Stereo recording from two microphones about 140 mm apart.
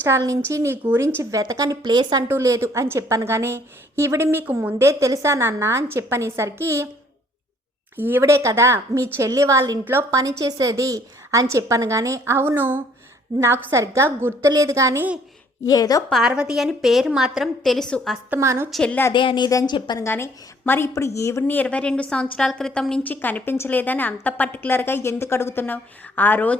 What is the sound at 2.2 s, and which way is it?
A woman's voice, 20° right (ahead or behind).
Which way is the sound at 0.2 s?
20° right (ahead or behind).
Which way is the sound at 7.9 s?
15° right (ahead or behind).